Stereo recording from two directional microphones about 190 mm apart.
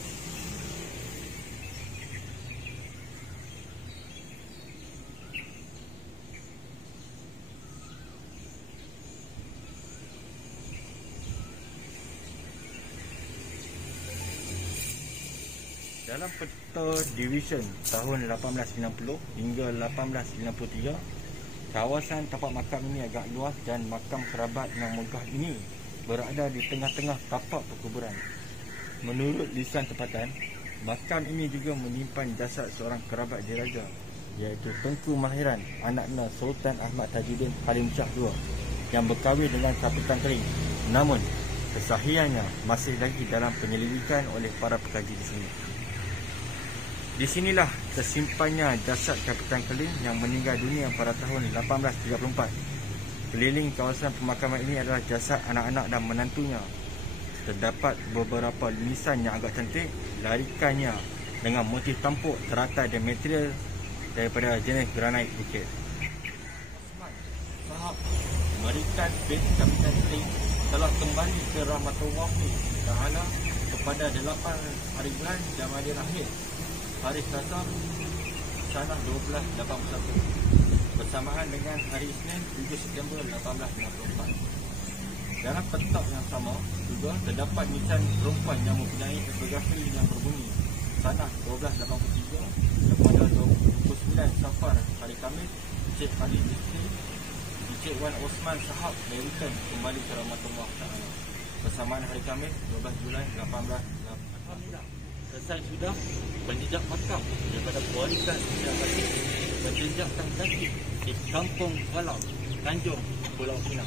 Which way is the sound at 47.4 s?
15° left (ahead or behind).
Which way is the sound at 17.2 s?
20° left (ahead or behind).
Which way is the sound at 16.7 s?
40° left (ahead or behind).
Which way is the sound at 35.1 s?
30° left (ahead or behind).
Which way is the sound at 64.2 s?
25° left (ahead or behind).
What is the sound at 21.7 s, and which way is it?
Speech, 20° left (ahead or behind).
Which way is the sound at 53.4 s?
15° left (ahead or behind).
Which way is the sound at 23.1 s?
10° left (ahead or behind).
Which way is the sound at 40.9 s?
25° left (ahead or behind).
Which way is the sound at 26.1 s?
5° right (ahead or behind).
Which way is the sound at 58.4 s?
20° left (ahead or behind).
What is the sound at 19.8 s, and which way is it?
Speech, 30° left (ahead or behind).